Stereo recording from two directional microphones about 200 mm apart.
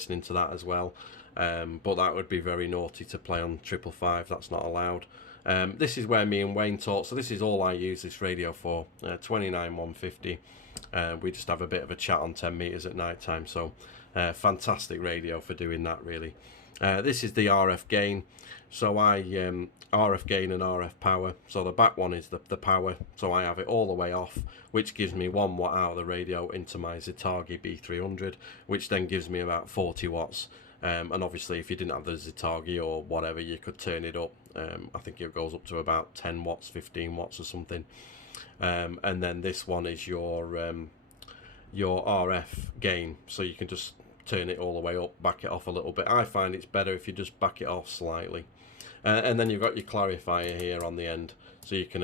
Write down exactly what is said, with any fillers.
listening to that as well. Um, but that would be very naughty to play on triple five. That's not allowed. Um, this is where me and Wayne talk. So this is all I use this radio for. Uh, twenty-nine one fifty. Uh, we just have a bit of a chat on ten meters at night time. So uh, fantastic radio for doing that, really. Uh, this is the R F gain. So I um, R F gain and R F power. So the back one is the, the power. So I have it all the way off, which gives me one watt out of the radio into my Zetagi B three hundred, which then gives me about forty watts. Um, and obviously, if you didn't have the Zetagi or whatever, you could turn it up. Um, I think it goes up to about ten watts, fifteen watts or something. Um, and then this one is your um, your R F gain. So you can just turn it all the way up, back it off a little bit. I find it's better if you just back it off slightly. Uh, and then you've got your clarifier here on the end, so you can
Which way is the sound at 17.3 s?
45° left (ahead or behind).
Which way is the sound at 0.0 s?
40° left (ahead or behind).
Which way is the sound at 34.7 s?
40° left (ahead or behind).